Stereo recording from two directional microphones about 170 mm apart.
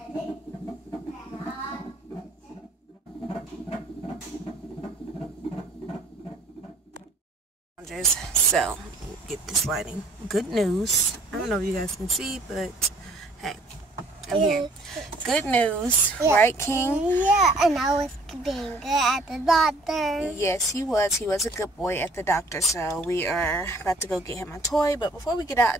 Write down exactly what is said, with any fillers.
So get this lighting. Good news. I don't know if you guys can see, but hey, I'm here. Good news, yeah. Right, King? Yeah, and I was being good at the doctor. Yes, he was. He was a good boy at the doctor. So we are about to go get him a toy. But before we get out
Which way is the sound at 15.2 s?
5° left (ahead or behind).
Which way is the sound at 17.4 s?
Centre (ahead or behind).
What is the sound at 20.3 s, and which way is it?
Speech, 15° left (ahead or behind).